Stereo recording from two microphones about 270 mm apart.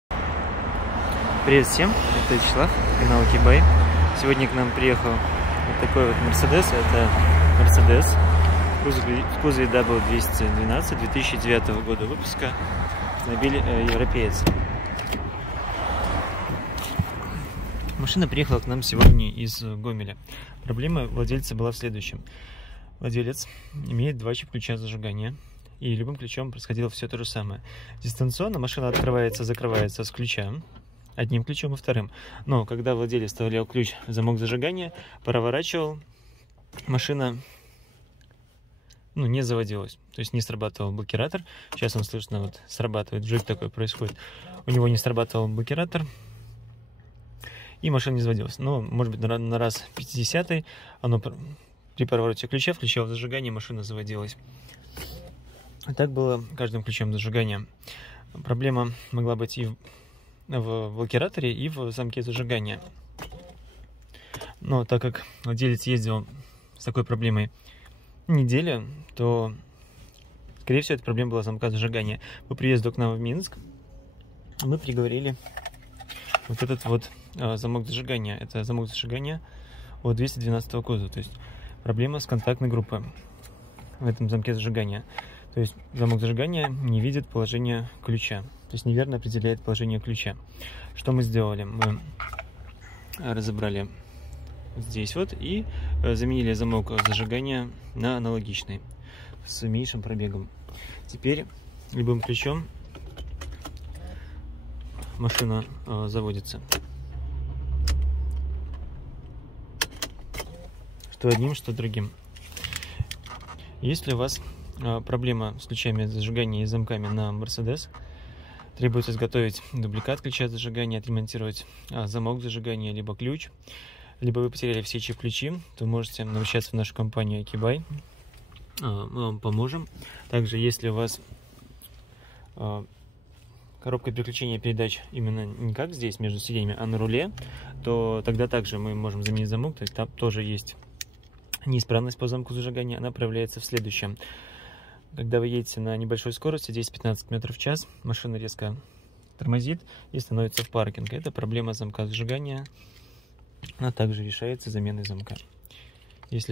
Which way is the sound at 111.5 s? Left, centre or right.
Centre.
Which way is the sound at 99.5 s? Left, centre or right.
Centre.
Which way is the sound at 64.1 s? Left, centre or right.
Centre.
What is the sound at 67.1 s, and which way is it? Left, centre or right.
Speech, centre.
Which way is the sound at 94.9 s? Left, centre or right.
Centre.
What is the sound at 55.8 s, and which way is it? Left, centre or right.
Speech, centre.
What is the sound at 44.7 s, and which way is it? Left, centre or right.
Speech, centre.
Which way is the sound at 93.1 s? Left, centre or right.
Centre.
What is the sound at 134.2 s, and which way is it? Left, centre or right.
Speech, centre.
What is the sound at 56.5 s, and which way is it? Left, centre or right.
Speech, centre.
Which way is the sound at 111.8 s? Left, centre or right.
Centre.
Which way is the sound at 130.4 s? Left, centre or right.
Centre.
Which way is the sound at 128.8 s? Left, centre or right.
Centre.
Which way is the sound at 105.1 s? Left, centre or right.
Centre.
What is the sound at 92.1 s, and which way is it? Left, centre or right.
Frog, centre.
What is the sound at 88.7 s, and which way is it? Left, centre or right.
Speech, centre.